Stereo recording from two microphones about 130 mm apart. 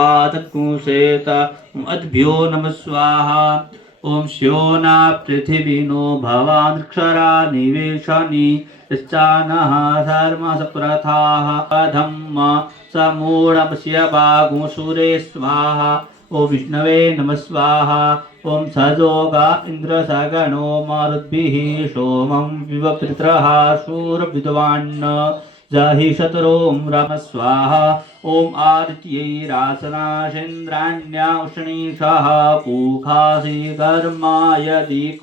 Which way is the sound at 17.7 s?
35° right (ahead or behind).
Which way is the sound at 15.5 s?
35° right (ahead or behind).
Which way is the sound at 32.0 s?
35° right (ahead or behind).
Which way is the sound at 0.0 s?
30° right (ahead or behind).